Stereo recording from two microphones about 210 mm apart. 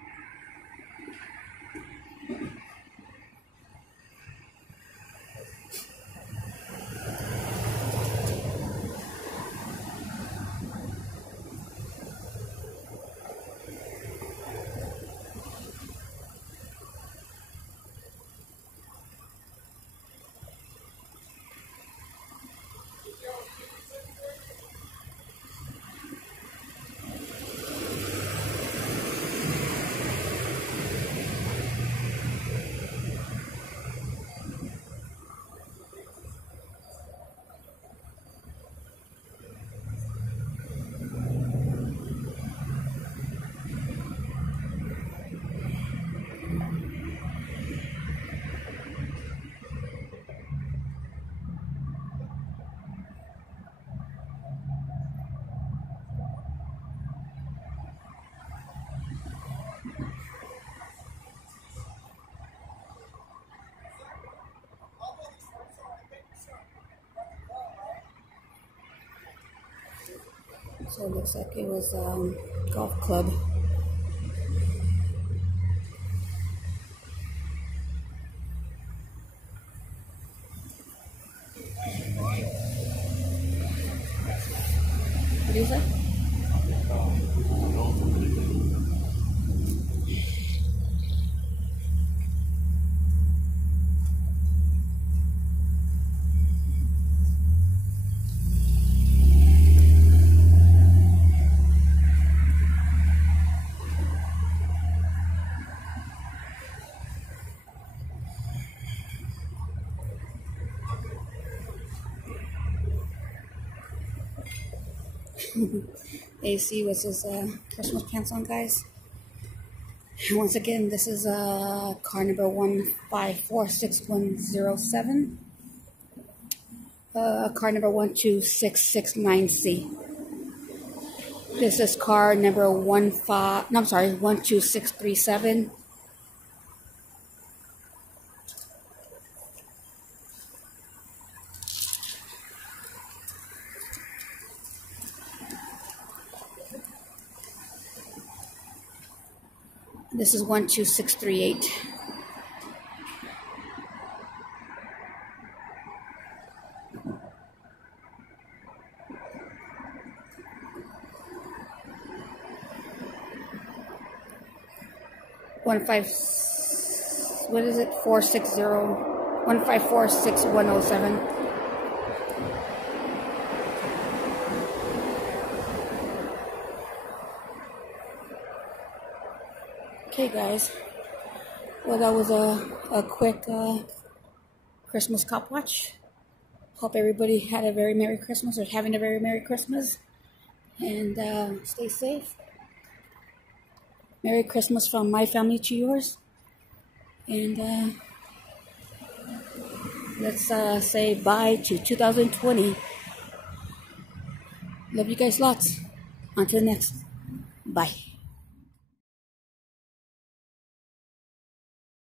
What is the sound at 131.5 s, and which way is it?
Speech, centre (ahead or behind).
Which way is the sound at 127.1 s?
5° left (ahead or behind).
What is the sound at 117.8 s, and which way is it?
Speech, centre (ahead or behind).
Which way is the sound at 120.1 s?
Centre (ahead or behind).